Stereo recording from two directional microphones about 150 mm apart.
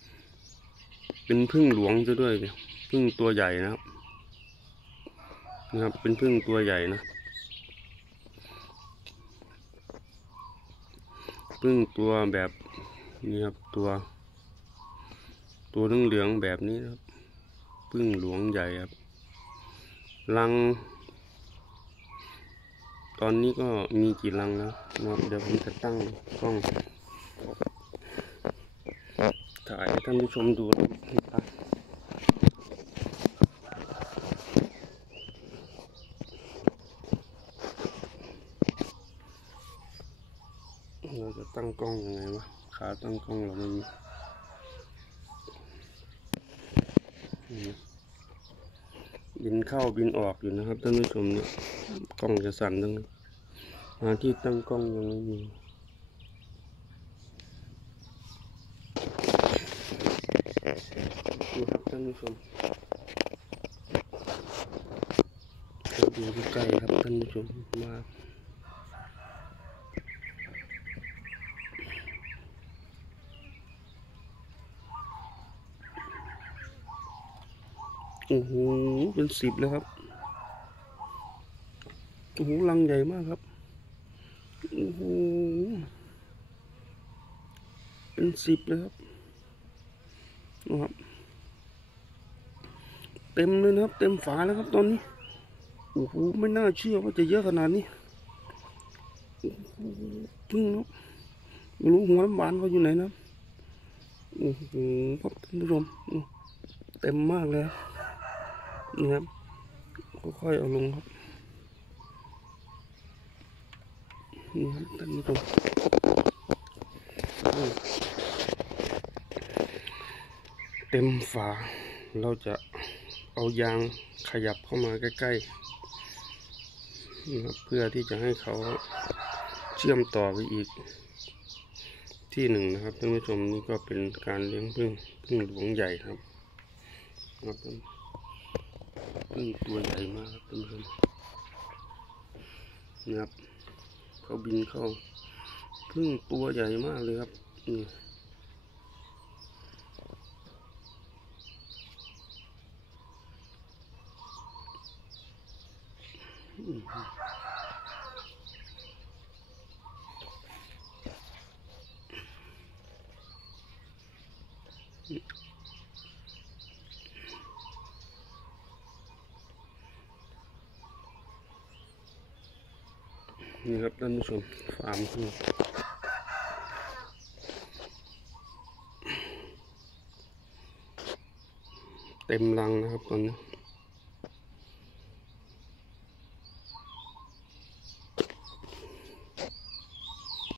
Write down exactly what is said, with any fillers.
เป็นผึ้งหลวงซะด้วยผึ้งตัวใหญ่นะครับนะครับเป็นผึ้งตัวใหญ่นะผึ้งตัวแบบนี้ครับตัวตัวเหลืองๆแบบนี้ครับผึ้งหลวงใหญ่ครับรังตอนนี้ก็มีกี่รังแล้วนะครับเดี๋ยวผมจะตั้งกล้องถ่ายให้ท่านผู้ชมดูนะครับเราจะตั้งกล้องยังไงวะขาตั้งกล้องเราไม่มีบินเข้าบินออกอยู่นะครับท่านผู้ชมเนี่ยกล้องจะสั่นตั้งหาที่ตั้งกล้องยังไม่มีดูครับท่านผู้ชมดูใกล้ๆครับท่านผู้ชมมาโอ้โหเป็นสิบเลยครับโอ้โหรังใหญ่มากครับโอ้โหเป็นสิบเลยครับนะครับเต็มเลยนะครับเต็มฝาแล้วครับตอนนี้โอ้โหไม่น่าเชื่อว่าจะเยอะขนาดนี้โอ้โหพึ่งครับไม่รู้หัวน้ำหวานเขาอยู่ไหนนะโอ้โหครับท่านผู้ชมเต็มมากเลยนี่ครับค่อยๆเอาลงครับนี่ครับท่านผู้ชมเต็มฝาเราจะเอายางขยับเข้ามาใกล้ๆนี่ครับเพื่อที่จะให้เขาเชื่อมต่อไปอีกที่หนึ่งนะครับท่านผู้ชมนี่ก็เป็นการเลี้ยงผึ้งผึ้งหลวงใหญ่ครับครับผึ้งตัวใหญ่มากครับท่านผู้ชมนะครับเขาบินเข้าผึ้งตัวใหญ่มากเลยครับนี่นี่ครับท่านผู้ชมฟาร์มพึ่งเต็มรังนะครับตอนนี้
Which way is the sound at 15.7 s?
Centre (ahead or behind).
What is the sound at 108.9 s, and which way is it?
Speech, 20° right (ahead or behind).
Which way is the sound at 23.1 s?
Centre (ahead or behind).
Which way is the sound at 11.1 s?
Centre (ahead or behind).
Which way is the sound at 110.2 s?
10° right (ahead or behind).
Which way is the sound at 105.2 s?
Centre (ahead or behind).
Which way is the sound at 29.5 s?
5° right (ahead or behind).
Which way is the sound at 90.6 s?
10° left (ahead or behind).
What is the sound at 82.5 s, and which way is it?
Speech, centre (ahead or behind).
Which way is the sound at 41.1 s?
10° right (ahead or behind).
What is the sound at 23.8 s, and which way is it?
Speech, centre (ahead or behind).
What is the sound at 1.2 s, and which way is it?
Speech, centre (ahead or behind).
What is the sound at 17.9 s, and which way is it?
Speech, 5° left (ahead or behind).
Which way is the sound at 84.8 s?
Centre (ahead or behind).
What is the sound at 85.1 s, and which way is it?
Speech, 15° left (ahead or behind).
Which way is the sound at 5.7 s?
Centre (ahead or behind).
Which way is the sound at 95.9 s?
15° left (ahead or behind).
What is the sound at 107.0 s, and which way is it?
Speech, 15° right (ahead or behind).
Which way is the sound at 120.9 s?
10° left (ahead or behind).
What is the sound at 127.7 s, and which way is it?
Speech, 10° left (ahead or behind).